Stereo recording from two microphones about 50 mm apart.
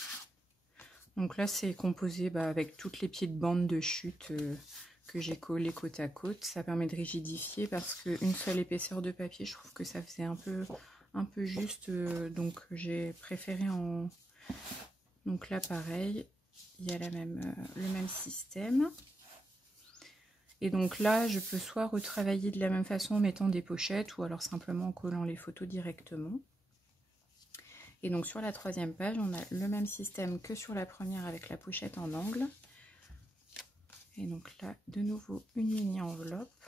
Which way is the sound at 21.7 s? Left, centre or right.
Centre.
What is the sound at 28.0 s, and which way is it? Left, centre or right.
Speech, left.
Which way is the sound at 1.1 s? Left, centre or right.
Centre.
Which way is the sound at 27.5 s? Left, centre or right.
Left.